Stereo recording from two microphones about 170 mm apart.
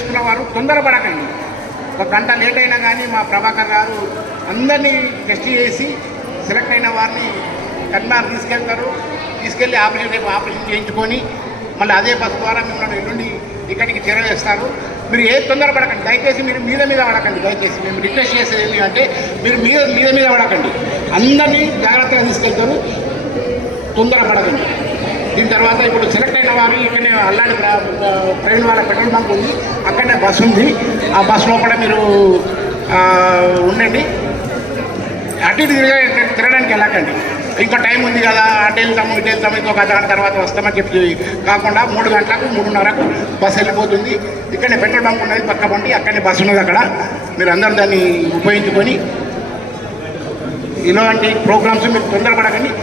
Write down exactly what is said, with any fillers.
వారు తొందరపడకండి. ఒక గంట లేట్ అయినా కానీ మా ప్రభాకర్ గారు అందరినీ టెస్ట్ చేసి సెలెక్ట్ అయిన వారిని కర్నాలు తీసుకెళ్తారు. తీసుకెళ్ళి ఆపరేషన్ రేపు ఆపరేషన్ చేయించుకొని మళ్ళీ అదే బస్సు ద్వారా మిమ్మల్ని ఎల్లుండి ఇక్కడికి చేరవేస్తారు. మీరు ఏ తొందరపడకండి, దయచేసి మీరు మీద మీద పడకండి. దయచేసి మేము రిక్వెస్ట్ చేసేది ఏంటి అంటే మీరు మీద మీద మీద పడకండి, అందరినీ జాగ్రత్తగా తీసుకెళ్తారు, తొందరపడకండి. దీని తర్వాత ఇప్పుడు సెలెక్ట్ అయిన వారు ఇక్కడనే అల్లాడి ప్రవీణ్ వాళ్ళ పెట్రోల్ బంక్ ఉంది, అక్కడనే బస్సు ఉంది. ఆ బస్సులో కూడా మీరు ఉండండి. అటు ఇటు తిరగ తిరగడానికి వెళ్ళకండి. ఇంకా టైం ఉంది కదా, అటు వెళ్తాము ఇటు వెళ్తాము ఇంకొక అర్ధగంట తర్వాత వస్తామని చెప్పి కాకుండా మూడు గంటలకు మూడున్నరకు బస్సు వెళ్ళిపోతుంది. ఇక్కడనే పెట్రోల్ బంక్ ఉన్నది పక్క పండి, అక్కడనే బస్సు ఉన్నది. అక్కడ మీరు అందరూ దాన్ని ఉపయోగించుకొని ఇలాంటి ప్రోగ్రామ్స్ మీరు తొందరపడకండి.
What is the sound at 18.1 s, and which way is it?
A man's voice, 30° right (ahead or behind).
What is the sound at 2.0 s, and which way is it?
A man's voice, 15° right (ahead or behind).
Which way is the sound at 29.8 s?
15° right (ahead or behind).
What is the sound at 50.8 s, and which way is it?
A man's voice, 10° right (ahead or behind).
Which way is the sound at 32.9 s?
5° right (ahead or behind).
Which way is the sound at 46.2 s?
10° right (ahead or behind).